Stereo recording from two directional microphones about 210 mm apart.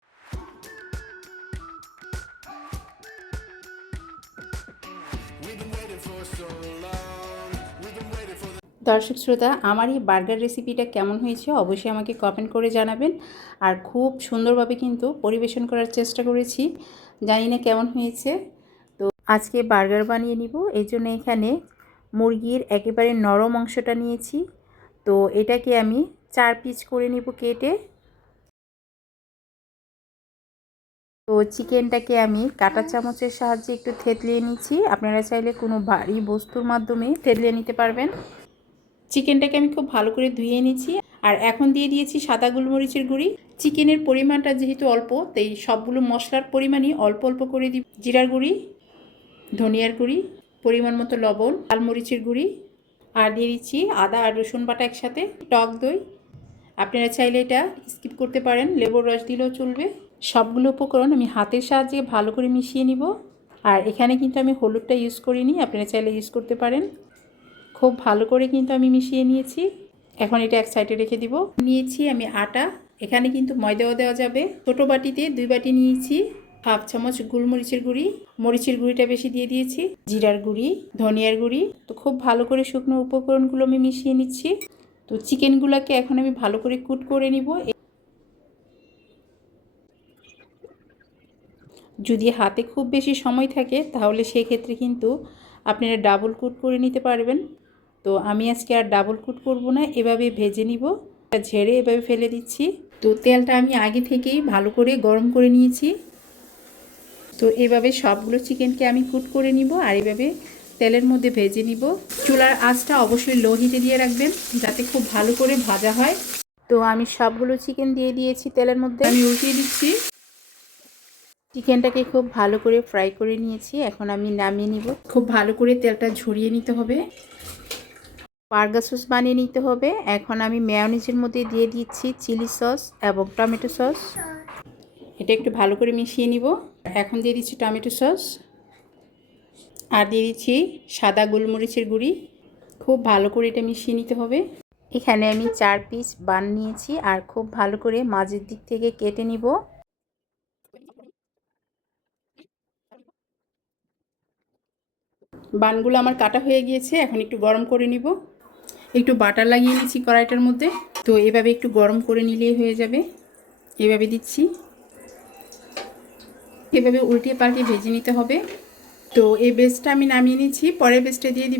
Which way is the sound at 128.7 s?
10° left (ahead or behind).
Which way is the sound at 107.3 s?
45° left (ahead or behind).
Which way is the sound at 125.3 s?
50° left (ahead or behind).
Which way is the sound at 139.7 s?
35° left (ahead or behind).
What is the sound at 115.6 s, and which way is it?
Speech, 35° left (ahead or behind).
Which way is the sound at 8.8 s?
15° left (ahead or behind).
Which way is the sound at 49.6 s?
35° left (ahead or behind).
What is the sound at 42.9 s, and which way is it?
Speech, 35° left (ahead or behind).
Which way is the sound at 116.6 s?
10° left (ahead or behind).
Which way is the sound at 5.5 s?
Centre (ahead or behind).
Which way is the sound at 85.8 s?
30° left (ahead or behind).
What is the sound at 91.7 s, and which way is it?
A woman's voice, 30° left (ahead or behind).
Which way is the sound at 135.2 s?
40° left (ahead or behind).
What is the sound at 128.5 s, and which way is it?
Speech, 10° left (ahead or behind).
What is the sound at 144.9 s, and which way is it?
A woman's voice, 10° left (ahead or behind).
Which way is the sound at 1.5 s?
Centre (ahead or behind).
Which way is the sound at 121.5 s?
10° left (ahead or behind).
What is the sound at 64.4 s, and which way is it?
A woman's voice, 25° left (ahead or behind).